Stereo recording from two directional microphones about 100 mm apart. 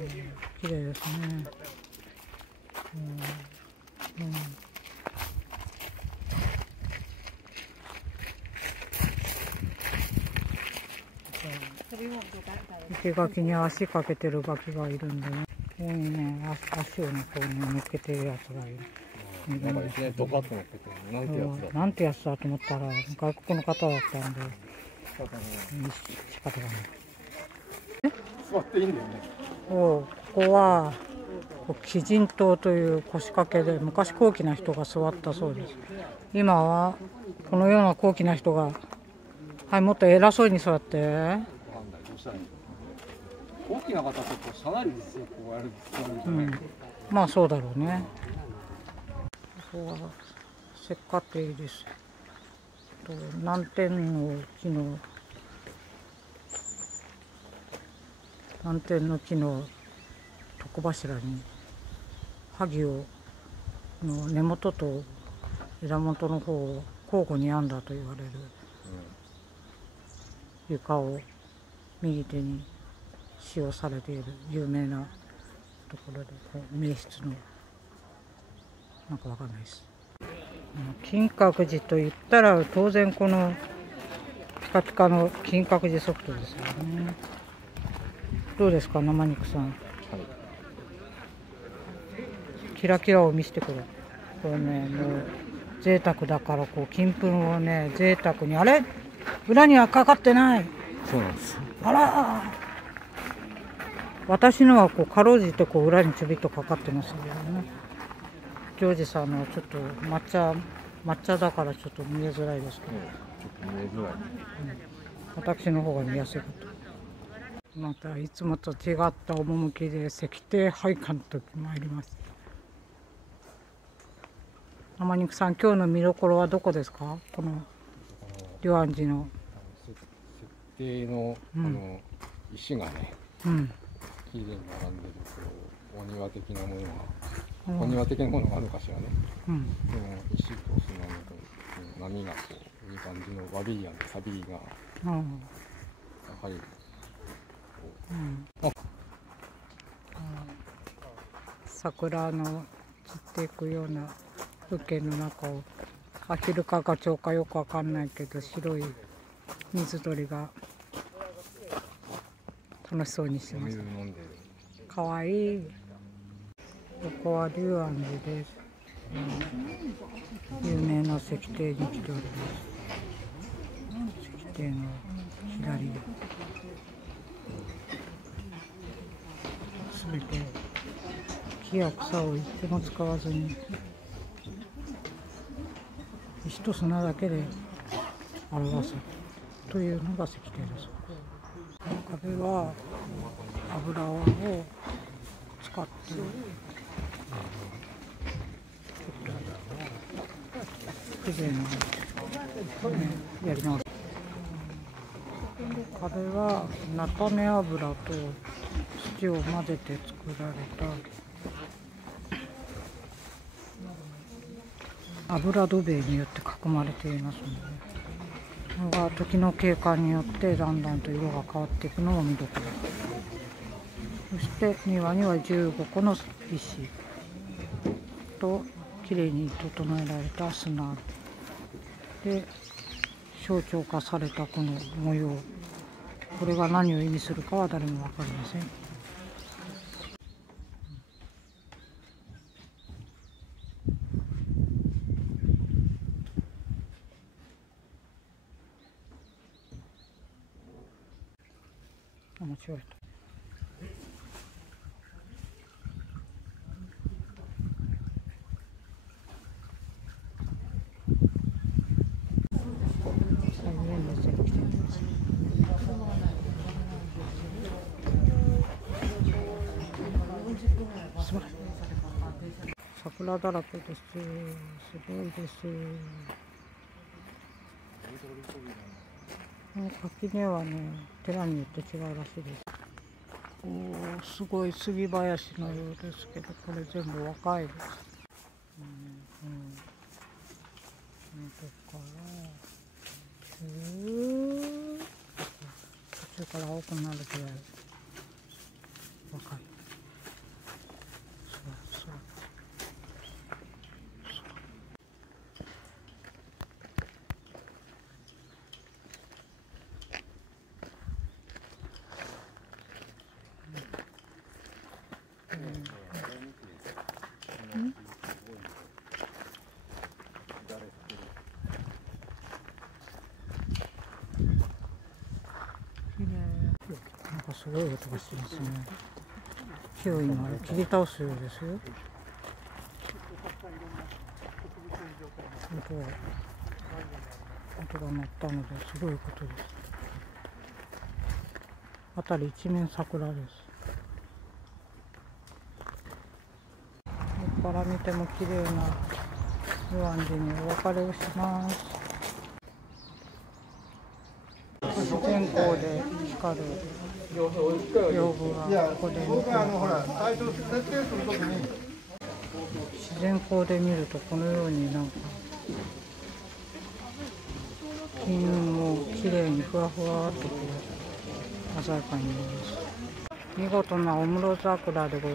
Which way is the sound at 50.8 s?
5° right (ahead or behind).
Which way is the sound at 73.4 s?
Centre (ahead or behind).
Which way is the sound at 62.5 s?
5° right (ahead or behind).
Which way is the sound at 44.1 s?
5° left (ahead or behind).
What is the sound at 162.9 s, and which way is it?
Speech, centre (ahead or behind).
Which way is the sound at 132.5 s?
60° left (ahead or behind).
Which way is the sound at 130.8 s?
45° left (ahead or behind).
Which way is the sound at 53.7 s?
15° right (ahead or behind).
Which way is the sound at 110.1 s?
10° right (ahead or behind).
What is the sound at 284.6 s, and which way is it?
Speech, centre (ahead or behind).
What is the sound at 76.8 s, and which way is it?
Speech, centre (ahead or behind).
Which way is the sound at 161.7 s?
90° right.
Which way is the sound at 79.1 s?
10° right (ahead or behind).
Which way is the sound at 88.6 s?
5° left (ahead or behind).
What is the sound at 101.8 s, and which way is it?
Speech, 5° left (ahead or behind).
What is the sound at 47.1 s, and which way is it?
Speech, 5° left (ahead or behind).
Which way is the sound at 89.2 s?
5° left (ahead or behind).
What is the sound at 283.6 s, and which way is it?
Speech, 5° right (ahead or behind).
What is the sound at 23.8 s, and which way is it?
A child's voice, 15° left (ahead or behind).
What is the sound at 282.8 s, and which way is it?
Walk, 20° left (ahead or behind).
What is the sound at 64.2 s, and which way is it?
Speech, 5° right (ahead or behind).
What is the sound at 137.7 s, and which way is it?
Speech, 55° left (ahead or behind).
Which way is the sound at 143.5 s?
45° left (ahead or behind).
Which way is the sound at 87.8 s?
45° left (ahead or behind).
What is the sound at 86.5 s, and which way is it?
Speech, 25° left (ahead or behind).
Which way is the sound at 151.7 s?
Centre (ahead or behind).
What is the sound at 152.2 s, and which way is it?
Speech, 25° right (ahead or behind).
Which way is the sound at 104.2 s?
15° left (ahead or behind).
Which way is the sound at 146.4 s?
50° left (ahead or behind).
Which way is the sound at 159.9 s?
Centre (ahead or behind).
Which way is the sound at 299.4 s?
15° left (ahead or behind).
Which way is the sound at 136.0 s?
50° left (ahead or behind).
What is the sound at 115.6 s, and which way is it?
Speech, 10° left (ahead or behind).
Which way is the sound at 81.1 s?
Centre (ahead or behind).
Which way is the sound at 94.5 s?
5° right (ahead or behind).